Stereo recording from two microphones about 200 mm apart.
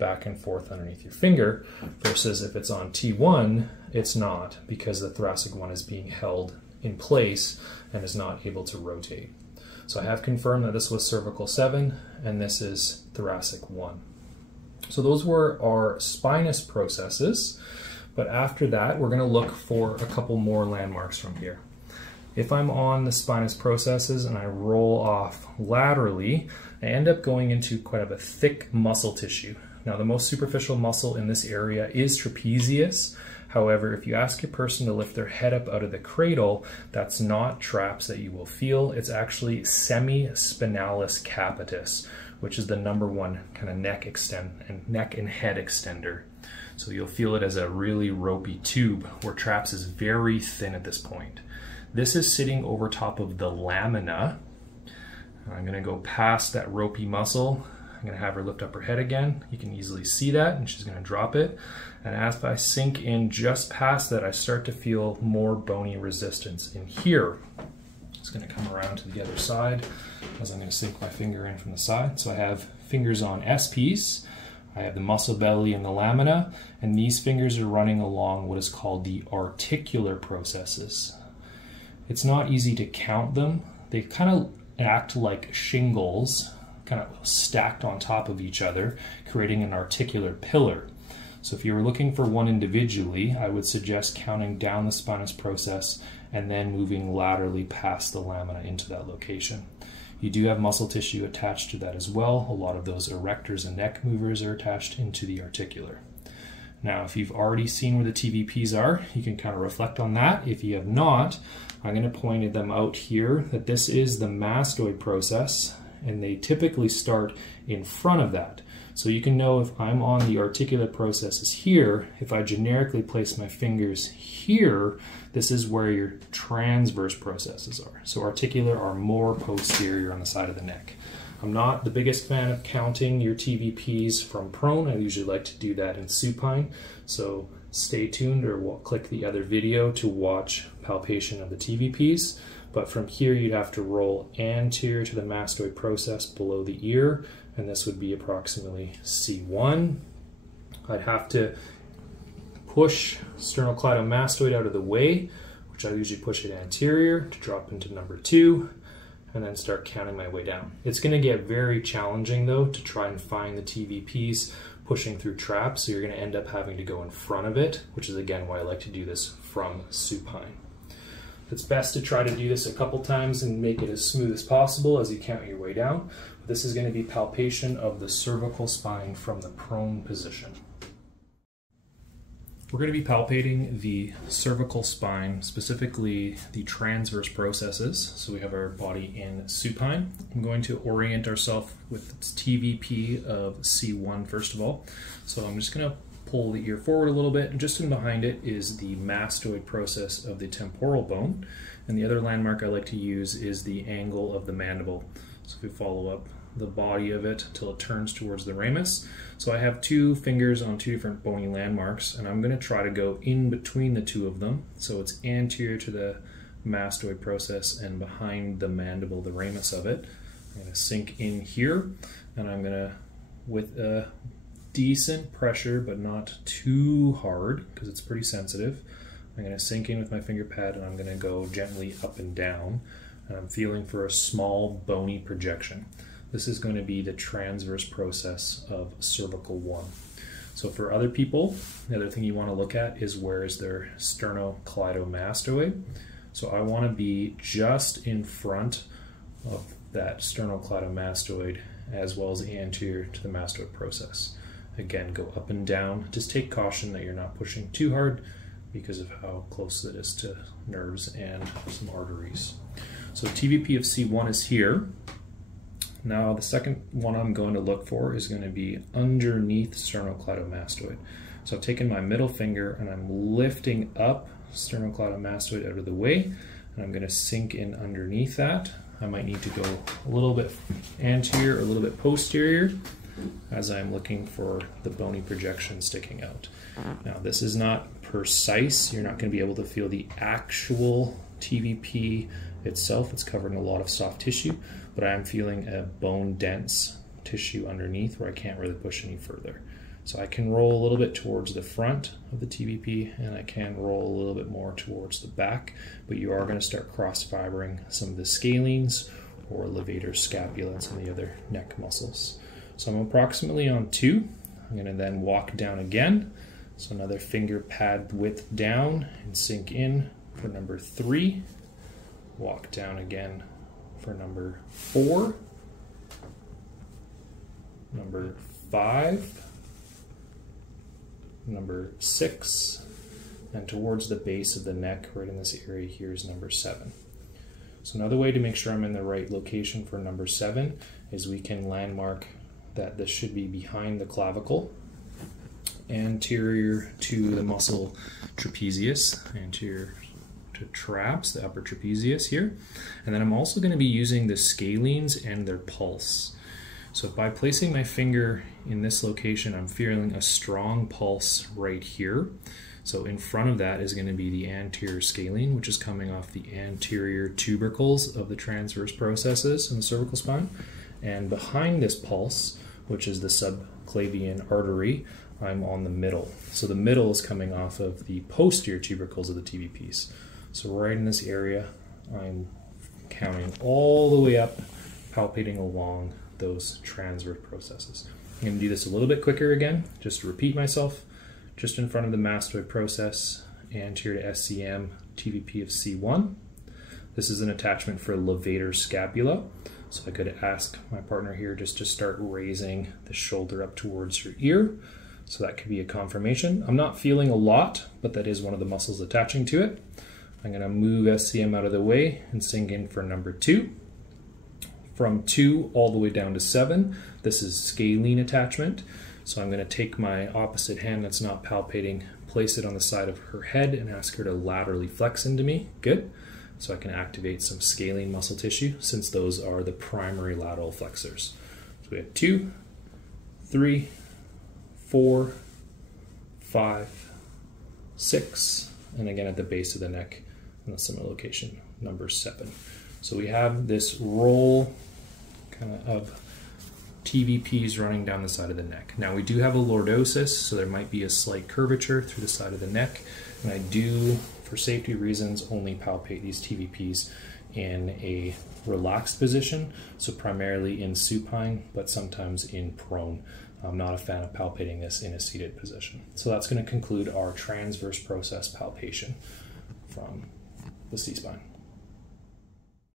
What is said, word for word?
back and forth underneath your finger, versus if it's on T one, it's not, because the thoracic one is being held in place and is not able to rotate. So I have confirmed that this was cervical seven and this is thoracic one. So those were our spinous processes, but after that we're going to look for a couple more landmarks from here. If I'm on the spinous processes and I roll off laterally, I end up going into quite a thick muscle tissue. Now the most superficial muscle in this area is trapezius. However, if you ask a person to lift their head up out of the cradle, that's not traps that you will feel. It's actually semispinalis capitis, which is the number one kind of neck extend and neck and head extender. So you'll feel it as a really ropey tube where traps is very thin at this point. This is sitting over top of the lamina. I'm going to go past that ropey muscle. I'm going to have her lift up her head again. You can easily see that, and she's going to drop it. And as I sink in just past that, I start to feel more bony resistance in here. It's going to come around to the other side as I'm going to sink my finger in from the side. So I have fingers on S-piece. I have the muscle belly and the lamina, and these fingers are running along what is called the articular processes. It's not easy to count them. They kind of act like shingles, kind of stacked on top of each other, creating an articular pillar. So if you were looking for one individually, I would suggest counting down the spinous process and then moving laterally past the lamina into that location. You do have muscle tissue attached to that as well. A lot of those erectors and neck movers are attached into the articular. Now, if you've already seen where the T V Ps are, you can kind of reflect on that. If you have not, I'm going to point them out here that this is the mastoid process, and they typically start in front of that. So you can know if I'm on the articular processes here, if I generically place my fingers here, this is where your transverse processes are. So articular are more posterior on the side of the neck. I'm not the biggest fan of counting your T V Ps from prone. I usually like to do that in supine. So stay tuned or we'll click the other video to watch palpation of the T V Ps. But from here you'd have to roll anterior to the mastoid process below the ear, and this would be approximately C one. I'd have to push sternocleidomastoid out of the way, which I usually push it anterior to drop into number two, and then start counting my way down. It's going to get very challenging though to try and find the T V Ps pushing through traps, so you're going to end up having to go in front of it, which is again why I like to do this from supine. It's best to try to do this a couple times and make it as smooth as possible as you count your way down. But this is going to be palpation of the cervical spine from the prone position. We're going to be palpating the cervical spine, specifically the transverse processes. So we have our body in supine. I'm going to orient ourselves with its T V P of C one first of all. So I'm just going to pull the ear forward a little bit, and just in behind it is the mastoid process of the temporal bone. And the other landmark I like to use is the angle of the mandible. So if we follow up the body of it until it turns towards the ramus. So I have two fingers on two different bony landmarks, and I'm going to try to go in between the two of them. So it's anterior to the mastoid process and behind the mandible, the ramus of it. I'm going to sink in here, and I'm going to, with a decent pressure, but not too hard because it's pretty sensitive, I'm going to sink in with my finger pad, and I'm going to go gently up and down. And I'm feeling for a small bony projection. This is going to be the transverse process of cervical one. So for other people, the other thing you want to look at is where is their sternocleidomastoid. So I want to be just in front of that sternocleidomastoid as well as the anterior to the mastoid process. Again, go up and down. Just take caution that you're not pushing too hard because of how close it is to nerves and some arteries. So T V P of C one is here. Now the second one I'm going to look for is going to be underneath sternocleidomastoid. So I've taken my middle finger and I'm lifting up sternocleidomastoid out of the way, and I'm going to sink in underneath that. I might need to go a little bit anterior or a little bit posterior as I'm looking for the bony projection sticking out. Now this is not precise. You're not going to be able to feel the actual T V P itself. It's covered in a lot of soft tissue, but I'm feeling a bone dense tissue underneath where I can't really push any further. So I can roll a little bit towards the front of the T V P and I can roll a little bit more towards the back, but you are going to start cross-fibering some of the scalenes or levator scapula and some of the other neck muscles. So I'm approximately on two. I'm going to then walk down again. So another finger pad width down and sink in for number three. Walk down again for number four. Number five. Number six. And towards the base of the neck, right in this area here, is number seven. So another way to make sure I'm in the right location for number seven is we can landmark that this should be behind the clavicle, anterior to the muscle trapezius, anterior to traps, the upper trapezius here. And then I'm also going to be using the scalenes and their pulse. So by placing my finger in this location, I'm feeling a strong pulse right here. So in front of that is going to be the anterior scalene, which is coming off the anterior tubercles of the transverse processes in the cervical spine. And behind this pulse, which is the subclavian artery, I'm on the middle. So the middle is coming off of the posterior tubercles of the T V Ps. So right in this area, I'm counting all the way up, palpating along those transverse processes. I'm going to do this a little bit quicker again, just to repeat myself. Just in front of the mastoid process, anterior to S C M, T V P of C one. This is an attachment for levator scapula. So I could ask my partner here just to start raising the shoulder up towards her ear. So that could be a confirmation. I'm not feeling a lot, but that is one of the muscles attaching to it. I'm going to move S C M out of the way and sink in for number two. From two all the way down to seven, this is scalene attachment. So I'm going to take my opposite hand that's not palpating, place it on the side of her head and ask her to laterally flex into me. Good. So I can activate some scalene muscle tissue since those are the primary lateral flexors. So we have two, three, four, five, six, and again at the base of the neck in a similar location, number seven. So we have this roll kind of of T V Ps running down the side of the neck. Now we do have a lordosis, so there might be a slight curvature through the side of the neck, and I do, for safety reasons, only palpate these T V Ps in a relaxed position, so primarily in supine, but sometimes in prone. I'm not a fan of palpating this in a seated position. So that's going to conclude our transverse process palpation from the C-spine.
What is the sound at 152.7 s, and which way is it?
Speech, 25° left (ahead or behind).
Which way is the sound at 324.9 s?
55° left (ahead or behind).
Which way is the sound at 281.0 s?
50° left (ahead or behind).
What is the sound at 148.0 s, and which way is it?
Speech, 25° left (ahead or behind).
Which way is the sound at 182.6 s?
55° left (ahead or behind).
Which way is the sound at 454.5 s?
50° left (ahead or behind).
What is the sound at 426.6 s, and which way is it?
Speech, 55° left (ahead or behind).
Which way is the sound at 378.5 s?
55° left (ahead or behind).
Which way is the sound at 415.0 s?
50° left (ahead or behind).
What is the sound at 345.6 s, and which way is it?
Speech, 55° left (ahead or behind).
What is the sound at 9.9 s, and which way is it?
Speech, 20° left (ahead or behind).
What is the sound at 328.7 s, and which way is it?
Speech, 50° left (ahead or behind).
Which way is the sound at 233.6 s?
45° left (ahead or behind).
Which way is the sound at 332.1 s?
45° left (ahead or behind).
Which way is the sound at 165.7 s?
25° left (ahead or behind).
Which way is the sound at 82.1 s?
30° left (ahead or behind).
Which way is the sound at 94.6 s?
30° left (ahead or behind).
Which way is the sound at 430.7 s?
55° left (ahead or behind).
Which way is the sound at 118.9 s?
25° left (ahead or behind).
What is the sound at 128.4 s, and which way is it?
Speech, 30° left (ahead or behind).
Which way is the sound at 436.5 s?
50° left (ahead or behind).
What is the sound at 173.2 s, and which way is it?
Speech, 25° left (ahead or behind).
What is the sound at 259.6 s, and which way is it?
Speech, 45° left (ahead or behind).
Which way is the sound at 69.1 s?
25° left (ahead or behind).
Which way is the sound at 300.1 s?
50° left (ahead or behind).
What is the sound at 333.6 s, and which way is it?
Speech, 45° left (ahead or behind).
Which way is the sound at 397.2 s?
50° left (ahead or behind).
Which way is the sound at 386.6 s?
50° left (ahead or behind).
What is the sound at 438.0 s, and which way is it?
Speech, 50° left (ahead or behind).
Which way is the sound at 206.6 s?
55° left (ahead or behind).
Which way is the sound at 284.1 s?
45° left (ahead or behind).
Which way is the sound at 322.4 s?
50° left (ahead or behind).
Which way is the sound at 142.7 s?
25° left (ahead or behind).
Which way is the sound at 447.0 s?
60° left (ahead or behind).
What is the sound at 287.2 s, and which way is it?
Speech, 45° left (ahead or behind).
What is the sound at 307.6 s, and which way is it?
Speech, 45° left (ahead or behind).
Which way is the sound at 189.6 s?
50° left (ahead or behind).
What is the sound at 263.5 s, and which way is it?
Speech, 45° left (ahead or behind).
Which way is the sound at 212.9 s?
50° left (ahead or behind).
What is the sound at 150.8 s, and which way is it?
Speech, 20° left (ahead or behind).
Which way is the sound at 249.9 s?
45° left (ahead or behind).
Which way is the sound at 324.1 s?
65° left (ahead or behind).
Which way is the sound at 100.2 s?
30° left (ahead or behind).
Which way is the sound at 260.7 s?
40° left (ahead or behind).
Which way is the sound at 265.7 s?
50° left (ahead or behind).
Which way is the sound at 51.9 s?
5° left (ahead or behind).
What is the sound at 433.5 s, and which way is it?
Speech, 50° left (ahead or behind).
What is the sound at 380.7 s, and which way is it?
A man's voice, 55° left (ahead or behind).